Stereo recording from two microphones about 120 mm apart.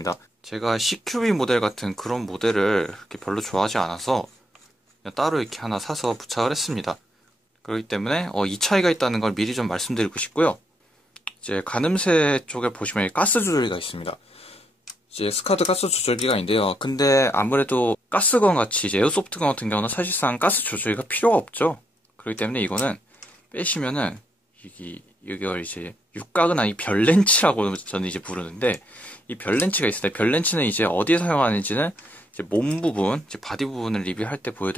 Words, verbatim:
제가 씨큐비 모델 같은 그런 모델을 그렇게 별로 좋아하지 않아서 그냥 따로 이렇게 하나 사서 부착을 했습니다. 그렇기 때문에 어, 이 차이가 있다는 걸 미리 좀 말씀드리고 싶고요. 이제 가늠쇠 쪽에 보시면 가스 조절기가 있습니다. 이제 스카드 가스 조절기가 있는데요. 근데 아무래도 가스건 같이 이제 에어소프트건 같은 경우는 사실상 가스 조절기가 필요가 없죠. 그렇기 때문에 이거는 빼시면은 이게 이걸 이제 육각은 아니 별렌치라고 저는 이제 부르는데 이 별렌치가 있어요. 별렌치는 이제 어디에 사용하는지는 이제 몸 부분, 이제 바디 부분을 리뷰할 때 보여드릴게요.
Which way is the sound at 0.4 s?
Centre (ahead or behind).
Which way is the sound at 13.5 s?
40° left (ahead or behind).